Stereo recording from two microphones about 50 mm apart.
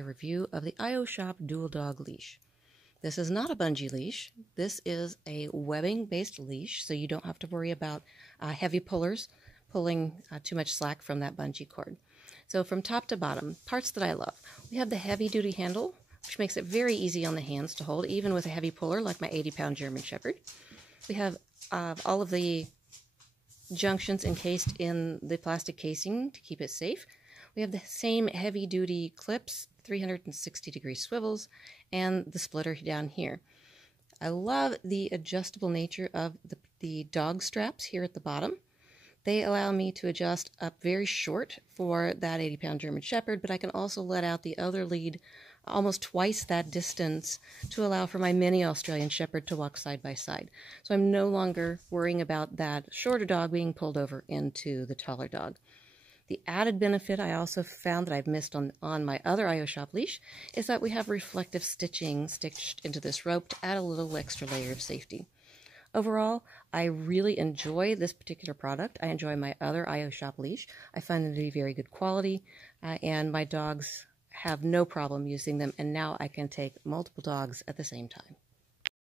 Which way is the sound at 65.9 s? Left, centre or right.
Right.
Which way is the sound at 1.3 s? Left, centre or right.
Right.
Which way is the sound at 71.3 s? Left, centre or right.
Right.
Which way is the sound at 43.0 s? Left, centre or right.
Centre.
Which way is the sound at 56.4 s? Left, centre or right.
Right.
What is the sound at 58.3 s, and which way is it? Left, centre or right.
Speech, right.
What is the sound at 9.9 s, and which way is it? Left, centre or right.
Speech, centre.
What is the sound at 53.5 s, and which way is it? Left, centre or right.
Speech, centre.